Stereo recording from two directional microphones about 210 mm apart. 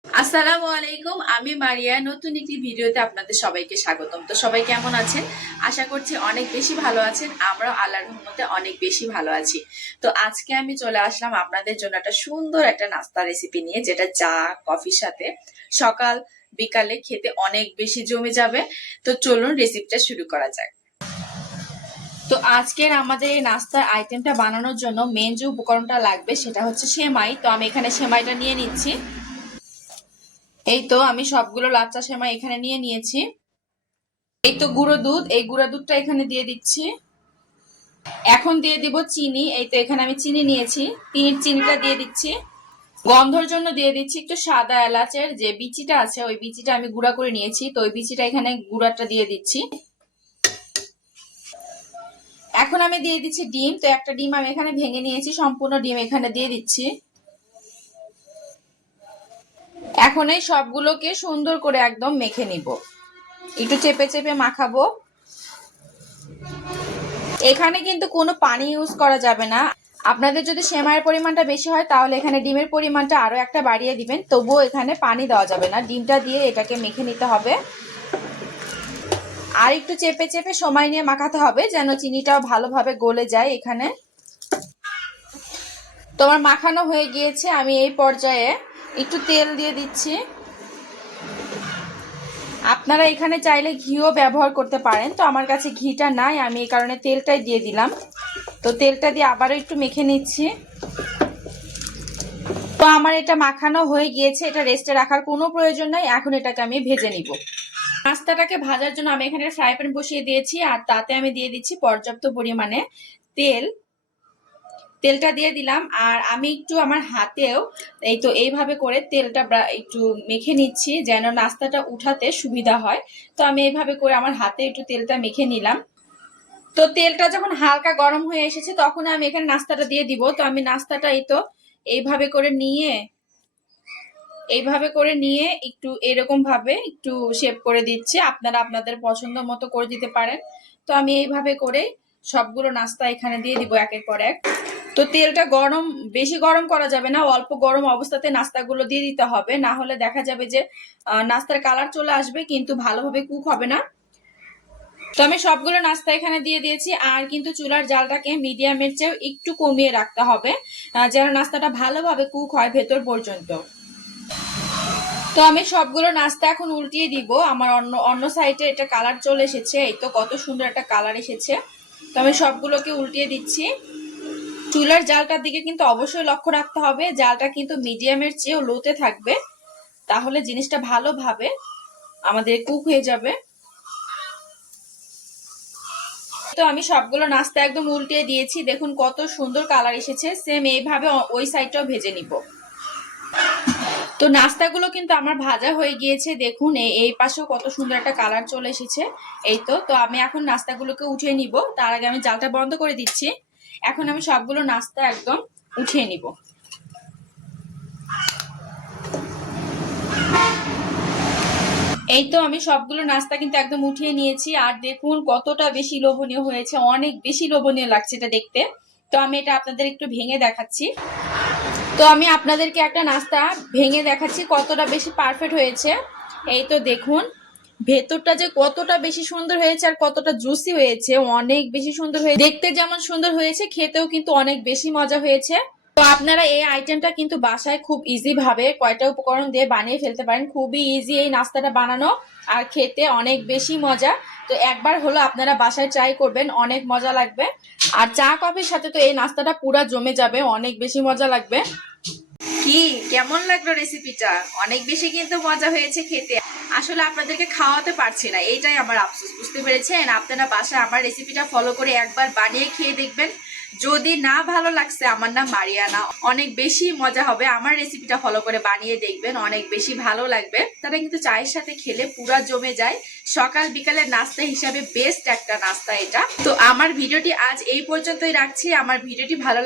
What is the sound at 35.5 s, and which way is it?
A woman's voice, 35° left (ahead or behind).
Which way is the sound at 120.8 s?
35° left (ahead or behind).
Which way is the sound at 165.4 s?
25° left (ahead or behind).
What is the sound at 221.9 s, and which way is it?
A woman's voice, 10° left (ahead or behind).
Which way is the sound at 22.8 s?
30° left (ahead or behind).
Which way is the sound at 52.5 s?
30° left (ahead or behind).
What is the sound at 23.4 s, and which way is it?
A woman's voice, 30° left (ahead or behind).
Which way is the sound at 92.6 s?
15° left (ahead or behind).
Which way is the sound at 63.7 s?
15° left (ahead or behind).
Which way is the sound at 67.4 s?
10° left (ahead or behind).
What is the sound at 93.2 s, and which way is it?
A woman's voice, 10° left (ahead or behind).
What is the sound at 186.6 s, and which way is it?
A woman's voice, 40° left (ahead or behind).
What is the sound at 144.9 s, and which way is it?
Speech, 35° left (ahead or behind).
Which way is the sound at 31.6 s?
35° left (ahead or behind).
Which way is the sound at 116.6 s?
40° left (ahead or behind).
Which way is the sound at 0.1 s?
10° left (ahead or behind).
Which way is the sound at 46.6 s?
35° left (ahead or behind).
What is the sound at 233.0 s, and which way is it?
Speech, 25° left (ahead or behind).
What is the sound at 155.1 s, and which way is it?
A woman's voice, 30° left (ahead or behind).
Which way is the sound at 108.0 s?
35° left (ahead or behind).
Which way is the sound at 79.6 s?
10° left (ahead or behind).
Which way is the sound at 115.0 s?
35° left (ahead or behind).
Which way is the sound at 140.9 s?
35° left (ahead or behind).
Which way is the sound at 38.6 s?
30° left (ahead or behind).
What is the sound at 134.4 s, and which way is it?
Speech, 35° left (ahead or behind).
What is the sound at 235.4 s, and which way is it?
A woman's voice, 30° left (ahead or behind).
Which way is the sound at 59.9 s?
15° left (ahead or behind).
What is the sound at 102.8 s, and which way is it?
A woman's voice, 10° left (ahead or behind).